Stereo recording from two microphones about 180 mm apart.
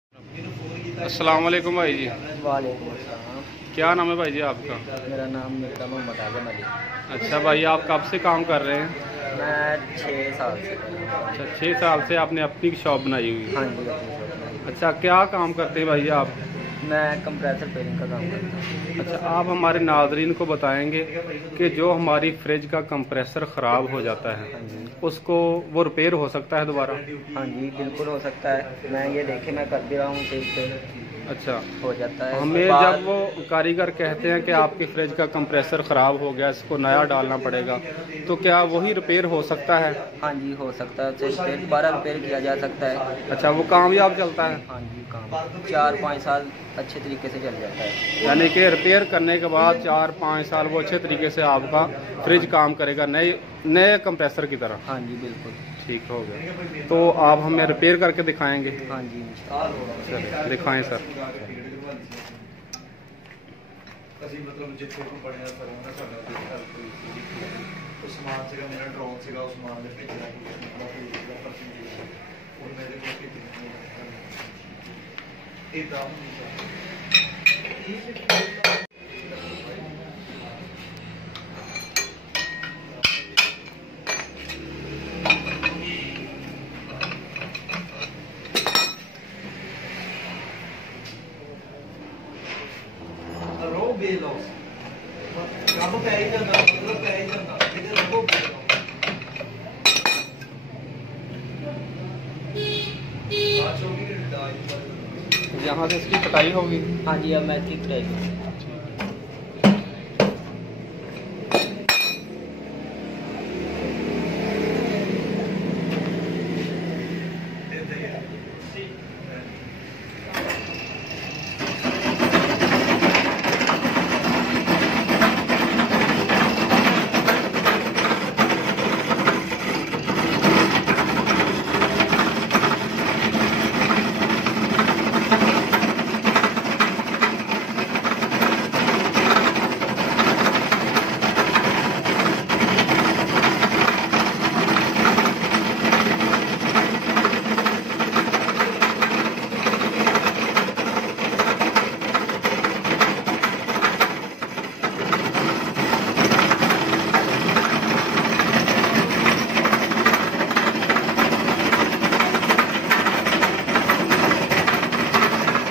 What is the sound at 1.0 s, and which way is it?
A man's voice, centre (ahead or behind).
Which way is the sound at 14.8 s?
10° left (ahead or behind).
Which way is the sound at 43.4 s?
15° left (ahead or behind).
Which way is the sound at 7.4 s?
Centre (ahead or behind).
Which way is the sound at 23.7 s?
10° left (ahead or behind).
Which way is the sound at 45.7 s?
Centre (ahead or behind).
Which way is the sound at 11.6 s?
10° left (ahead or behind).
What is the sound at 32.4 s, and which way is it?
A man's voice, 10° left (ahead or behind).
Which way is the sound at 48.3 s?
15° left (ahead or behind).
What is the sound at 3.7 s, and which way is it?
A man's voice, centre (ahead or behind).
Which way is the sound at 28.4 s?
5° right (ahead or behind).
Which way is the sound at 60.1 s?
15° left (ahead or behind).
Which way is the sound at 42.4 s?
Centre (ahead or behind).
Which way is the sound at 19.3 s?
10° left (ahead or behind).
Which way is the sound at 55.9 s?
15° left (ahead or behind).